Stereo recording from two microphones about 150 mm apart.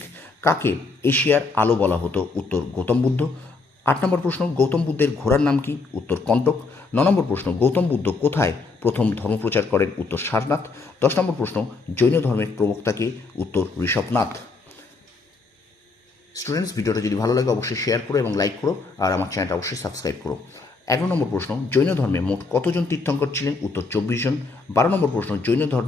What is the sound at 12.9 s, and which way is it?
Speech, 15° left (ahead or behind).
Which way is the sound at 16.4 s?
25° left (ahead or behind).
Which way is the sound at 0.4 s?
15° left (ahead or behind).